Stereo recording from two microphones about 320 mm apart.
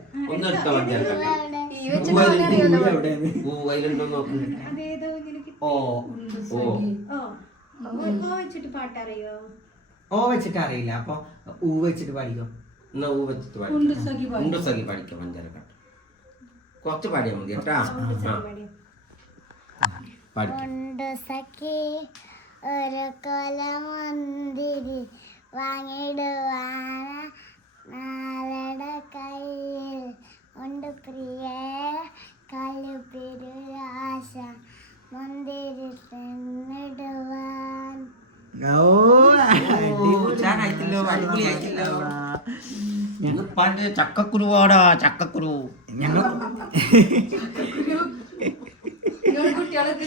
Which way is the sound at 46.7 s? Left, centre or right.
Centre.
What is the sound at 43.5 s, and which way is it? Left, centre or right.
Speech, centre.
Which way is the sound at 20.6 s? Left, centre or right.
Centre.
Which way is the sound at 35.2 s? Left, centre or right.
Centre.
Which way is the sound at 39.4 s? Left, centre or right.
Right.